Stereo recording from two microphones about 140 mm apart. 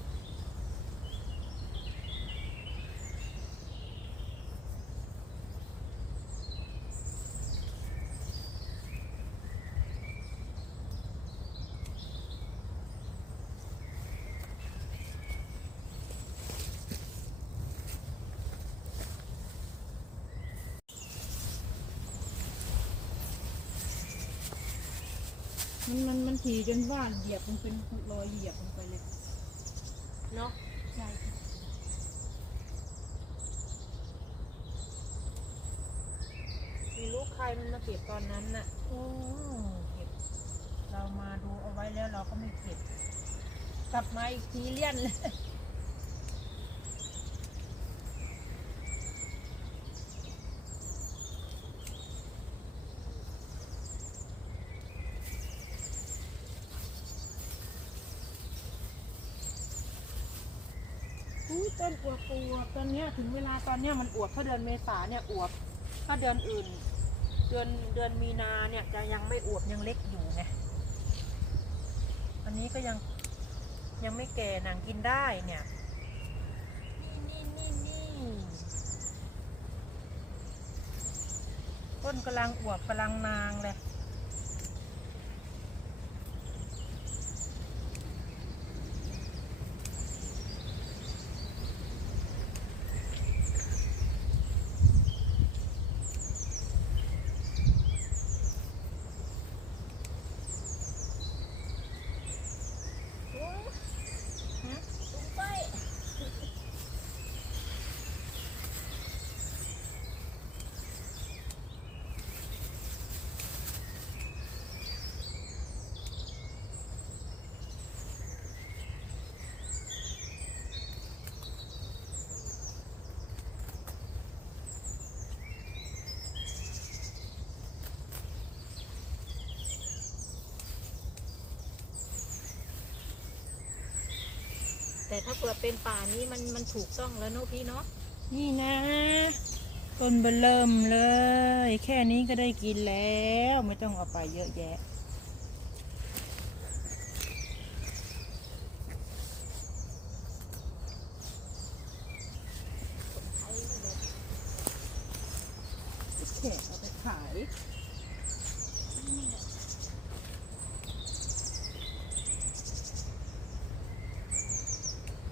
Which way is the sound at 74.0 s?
20° left (ahead or behind).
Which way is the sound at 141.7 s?
60° left (ahead or behind).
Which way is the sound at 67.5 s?
35° left (ahead or behind).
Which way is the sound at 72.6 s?
15° left (ahead or behind).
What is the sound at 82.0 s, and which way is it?
Speech, 15° left (ahead or behind).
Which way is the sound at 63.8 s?
40° left (ahead or behind).